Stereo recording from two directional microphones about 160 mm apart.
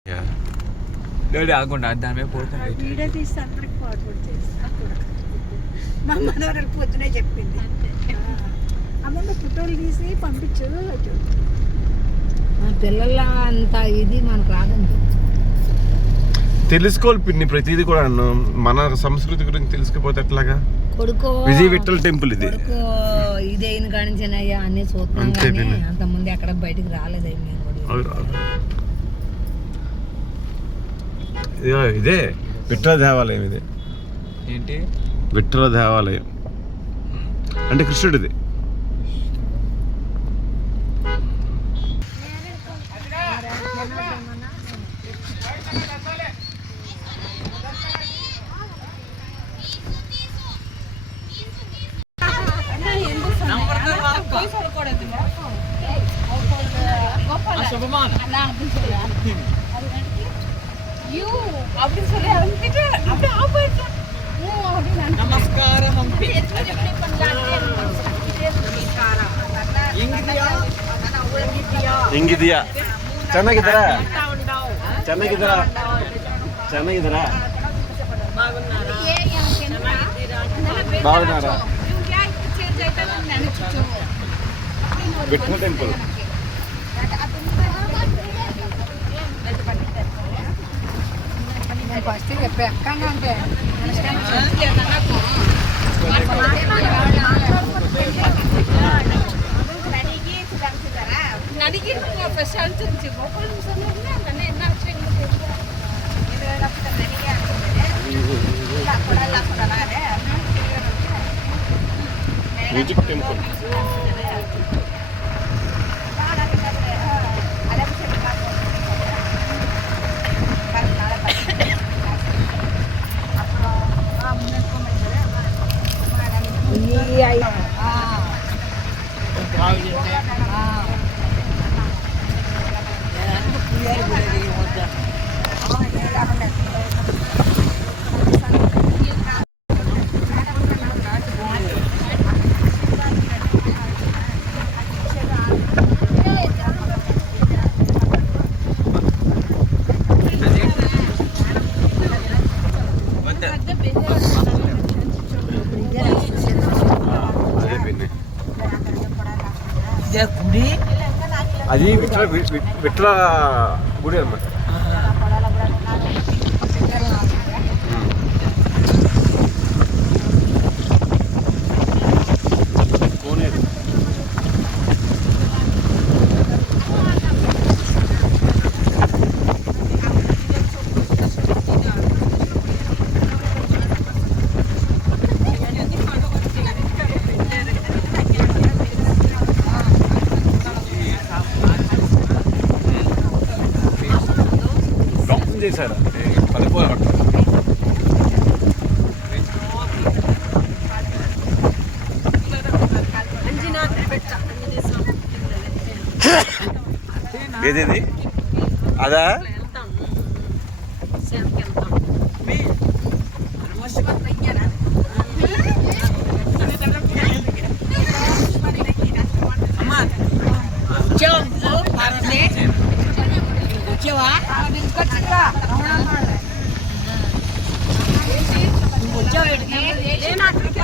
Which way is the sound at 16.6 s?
10° right (ahead or behind).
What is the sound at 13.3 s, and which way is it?
Speech, 30° right (ahead or behind).